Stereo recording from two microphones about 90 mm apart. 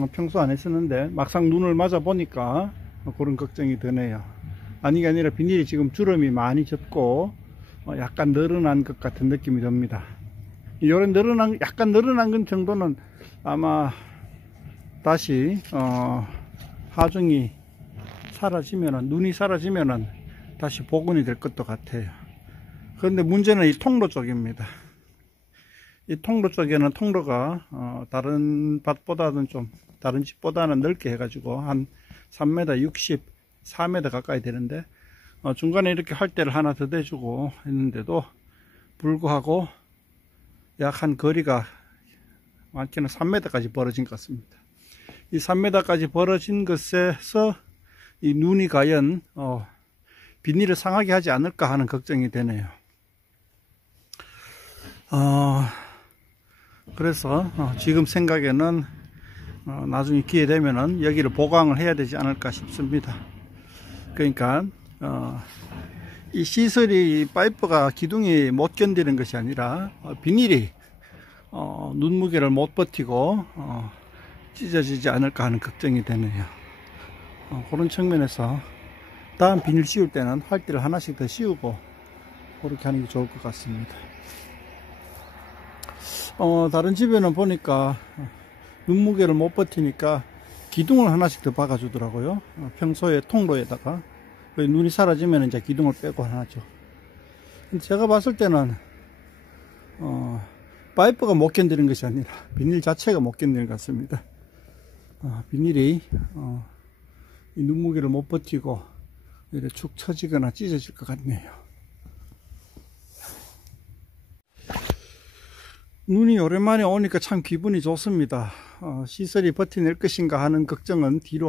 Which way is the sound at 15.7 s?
Centre (ahead or behind).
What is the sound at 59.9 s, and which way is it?
Speech, 35° left (ahead or behind).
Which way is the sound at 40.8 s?
30° left (ahead or behind).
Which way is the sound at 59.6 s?
10° left (ahead or behind).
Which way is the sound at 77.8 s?
55° left (ahead or behind).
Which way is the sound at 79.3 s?
35° left (ahead or behind).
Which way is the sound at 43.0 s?
30° left (ahead or behind).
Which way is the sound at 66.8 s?
30° left (ahead or behind).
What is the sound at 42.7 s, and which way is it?
Speech, 20° left (ahead or behind).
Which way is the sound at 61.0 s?
30° left (ahead or behind).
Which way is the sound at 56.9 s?
30° left (ahead or behind).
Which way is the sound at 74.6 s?
30° left (ahead or behind).